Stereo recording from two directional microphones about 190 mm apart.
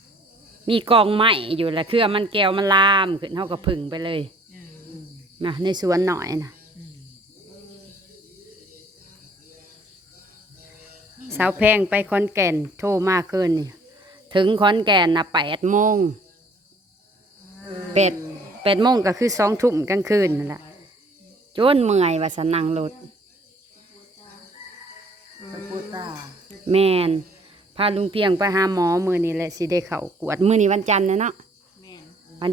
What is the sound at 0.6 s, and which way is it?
Speech, 30° right (ahead or behind).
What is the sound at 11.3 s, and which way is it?
Speech, 10° right (ahead or behind).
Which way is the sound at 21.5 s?
30° right (ahead or behind).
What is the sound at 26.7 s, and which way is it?
Speech, 30° right (ahead or behind).